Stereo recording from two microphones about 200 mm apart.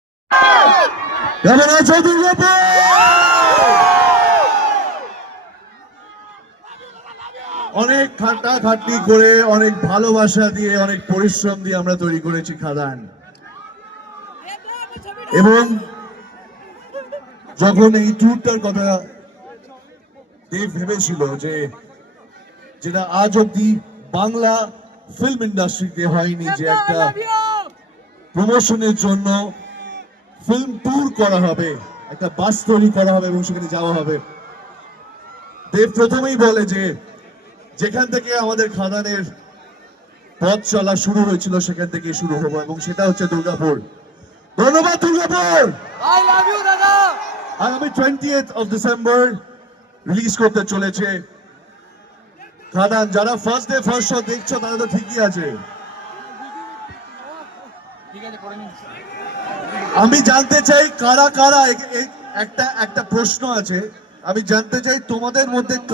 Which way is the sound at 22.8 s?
25° right (ahead or behind).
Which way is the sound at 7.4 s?
35° right (ahead or behind).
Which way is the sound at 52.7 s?
20° right (ahead or behind).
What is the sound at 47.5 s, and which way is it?
A man's voice, 35° right (ahead or behind).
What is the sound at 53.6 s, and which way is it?
Speech, 5° right (ahead or behind).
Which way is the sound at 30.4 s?
25° right (ahead or behind).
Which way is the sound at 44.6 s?
20° right (ahead or behind).